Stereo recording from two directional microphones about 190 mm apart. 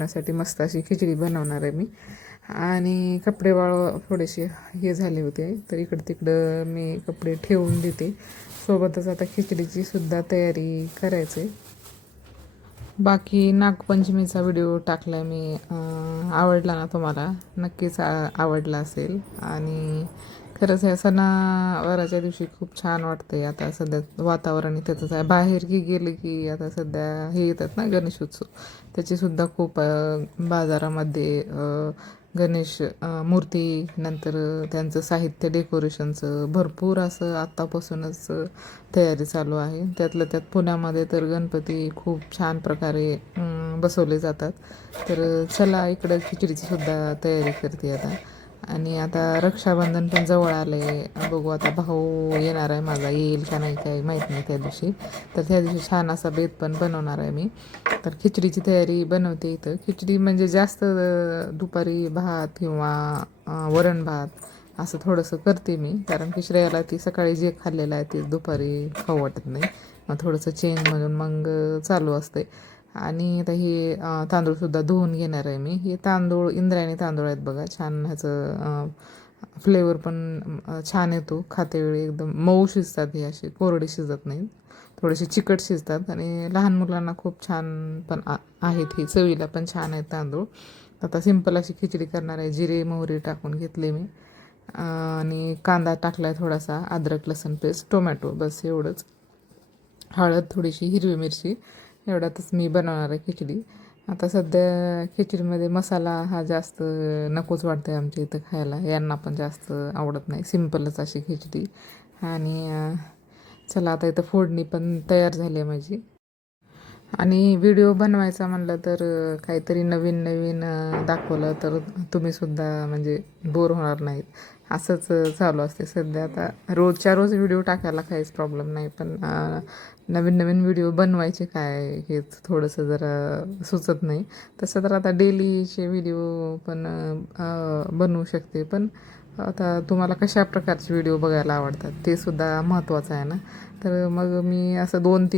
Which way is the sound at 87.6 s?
5° left (ahead or behind).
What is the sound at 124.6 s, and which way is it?
A woman's voice, 10° left (ahead or behind).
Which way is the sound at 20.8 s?
20° left (ahead or behind).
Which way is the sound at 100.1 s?
20° left (ahead or behind).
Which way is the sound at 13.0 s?
25° left (ahead or behind).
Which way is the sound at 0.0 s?
15° left (ahead or behind).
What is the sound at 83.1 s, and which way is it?
A woman's voice, 20° left (ahead or behind).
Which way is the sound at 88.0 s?
25° left (ahead or behind).